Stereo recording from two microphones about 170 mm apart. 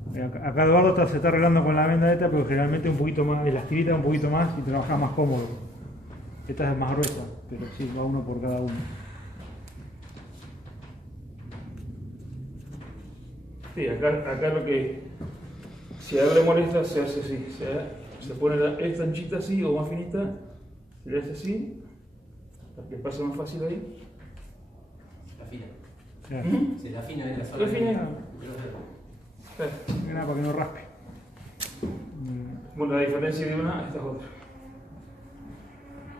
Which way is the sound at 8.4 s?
55° left (ahead or behind).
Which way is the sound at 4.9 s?
70° left (ahead or behind).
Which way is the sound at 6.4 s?
60° left (ahead or behind).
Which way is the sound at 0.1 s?
60° left (ahead or behind).